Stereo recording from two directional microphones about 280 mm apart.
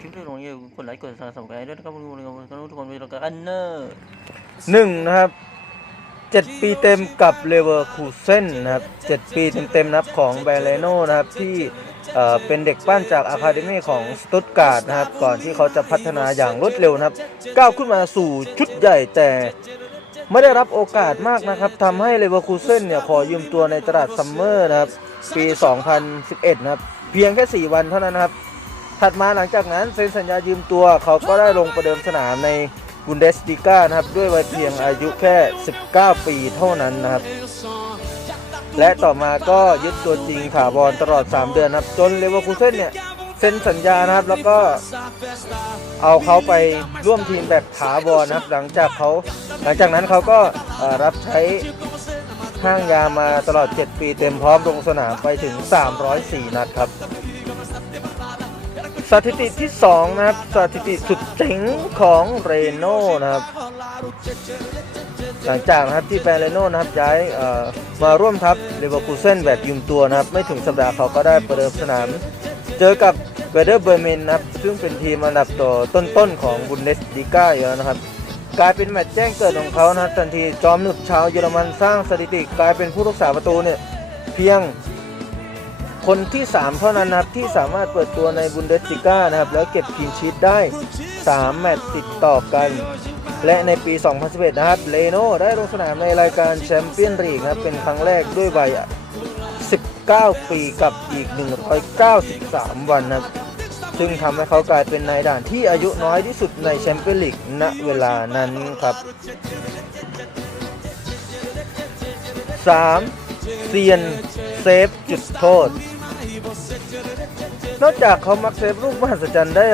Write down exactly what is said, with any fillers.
คลิปเรื่องของเงี้ยกดไลค์กดซับสไครต์ด้วยนะครับทุกคนทุกคนมีรายการเนอร์หนึ่งนะครับเจ็ดปีเต็มกับเลเวอร์คูเซ่นนะครับเจ็ดปีเต็มๆนะครับของแบร์เลโน่นะครับที่เอ่อเป็นเด็กปั้นจากอะคาเดมี่ของสตุตการ์ดนะครับก่อนที่เขาจะพัฒนาอย่างรวดเร็วนะครับก้าวขึ้นมาสู่ชุดใหญ่แต่ไม่ได้รับโอกาสมากนะครับทำให้เลเวอร์คูเซ่นเนี่ยขอยืมตัวในตลาดซัมเมอร์นะครับปีสองพันสิบเอ็ดนะครับเพียงแค่สี่วันเท่านั้นนะครับถัดมาหลังจากนั้นเซ็นสัญญายืมตัวเขาก็ได้ลงประเดิมสนามในบุนเดสลิก้านะครับด้วยวัยเพียงอายุแค่สิบเก้าปีเท่านั้นนะครับและต่อมาก็ยึดตัวจริงถาวรตลอดสามเดือนนะครับจนเลเวอร์คูเซ่นเนี่ยเซ็นสัญญานะครับแล้วก็เอาเขาไปร่วมทีมแบบถาวรนะครับหลังจากเขาหลังจากนั้นเขาก็รับใช้ห้างยามาตลอดเจ็ดปีเต็มพร้อมลงสนามไปถึงสามร้อยสี่นัดครับสถิติที่สองนะครับสถิติสุดเจ๋งของเรโน่นะครับหลังจากนะครับที่แบร์เลโน่นะครับย้ายมาร่วมทัพเลเวอร์คูเซ่นแบบยืมตัวนะครับไม่ถึงสัปดาห์เขาก็ได้ประเดิมสนามเจอกับเวเดอร์เบอร์เมนนะครับซึ่งเป็นทีมอันดับต่อต้นๆของบุนเดสลิก้าอยู่แล้วนะครับกลายเป็นแมตช์แจ้งเกิดของเขานะทันทีจอมหนุบชาวเยอรมันสร้างสถิติกลายเป็นผู้รักษาประตูเนี่ยเพียงคนที่สามเท่านั้นนะครับที่สามารถเปิดตัวในบุนเดสลิก้านะครับแล้วเก็บคลีนชีทได้สามแมตช์ติดต่อกันและในปีสองพันสิบเอ็ดนะครับเรโน่ได้ลงสนามในรายการแชมเปี้ยนลีกนะครับเป็นครั้งแรกด้วยวัยสิบเก้าปีกับอีกหนึ่งร้อยเก้าสิบสามวันนะครับซึ่งทำให้เขากลายเป็นนายด่านที่อายุน้อยที่สุดในแชมเปี้ยนลีกณเวลานั้นครับสามเซียนเซฟจุดโทษนอกจากเขามักเซฟลูกมหัศจรรย์ได้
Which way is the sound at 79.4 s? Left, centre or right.
Centre.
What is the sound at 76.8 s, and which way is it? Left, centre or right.
Speech, centre.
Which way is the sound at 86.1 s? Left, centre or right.
Centre.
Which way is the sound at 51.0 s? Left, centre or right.
Centre.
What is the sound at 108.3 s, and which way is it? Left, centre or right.
Speech, centre.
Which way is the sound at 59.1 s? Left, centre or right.
Centre.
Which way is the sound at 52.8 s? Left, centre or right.
Centre.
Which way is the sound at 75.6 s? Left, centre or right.
Centre.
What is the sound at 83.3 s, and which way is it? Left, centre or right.
Speech, centre.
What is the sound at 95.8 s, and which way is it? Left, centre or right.
Speech, centre.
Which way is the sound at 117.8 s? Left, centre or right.
Centre.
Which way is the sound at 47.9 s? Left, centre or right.
Centre.